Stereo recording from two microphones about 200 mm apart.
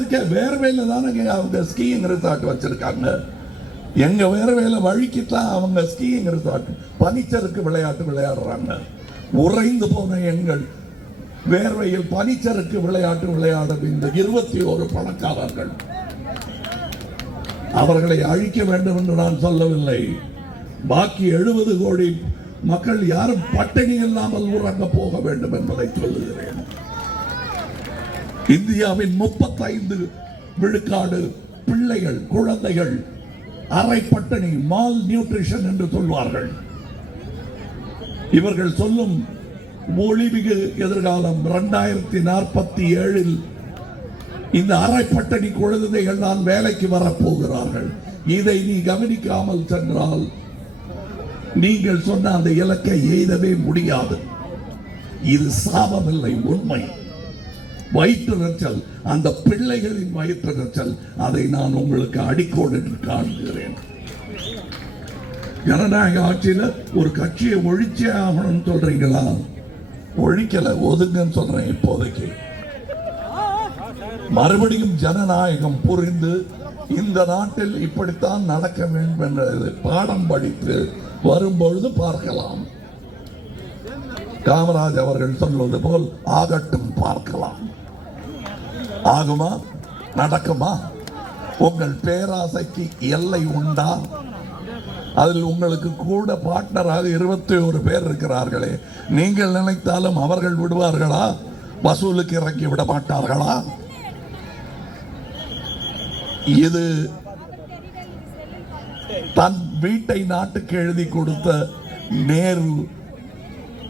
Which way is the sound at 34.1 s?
15° right (ahead or behind).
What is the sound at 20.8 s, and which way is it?
A man's voice, 15° right (ahead or behind).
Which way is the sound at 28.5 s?
5° left (ahead or behind).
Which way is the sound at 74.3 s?
25° right (ahead or behind).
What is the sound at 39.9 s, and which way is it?
A man's voice, 10° right (ahead or behind).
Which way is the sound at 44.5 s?
10° right (ahead or behind).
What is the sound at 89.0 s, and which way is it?
A man's voice, 10° right (ahead or behind).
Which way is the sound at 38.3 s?
10° right (ahead or behind).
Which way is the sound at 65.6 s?
15° right (ahead or behind).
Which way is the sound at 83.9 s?
20° right (ahead or behind).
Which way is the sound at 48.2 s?
15° right (ahead or behind).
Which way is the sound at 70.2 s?
15° right (ahead or behind).